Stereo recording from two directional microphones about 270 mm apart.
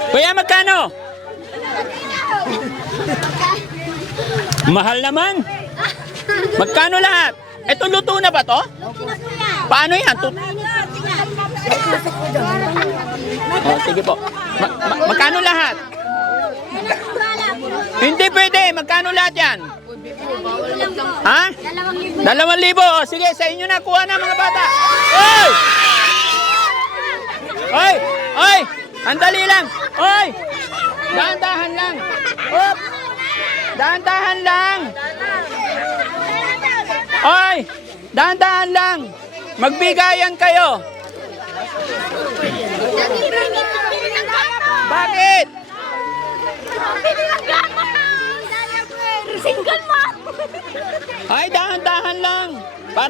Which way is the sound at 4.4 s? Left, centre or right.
Centre.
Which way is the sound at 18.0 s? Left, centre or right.
Centre.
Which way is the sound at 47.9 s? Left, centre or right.
Right.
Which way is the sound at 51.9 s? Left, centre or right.
Left.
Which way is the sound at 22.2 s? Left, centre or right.
Centre.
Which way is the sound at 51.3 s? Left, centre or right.
Left.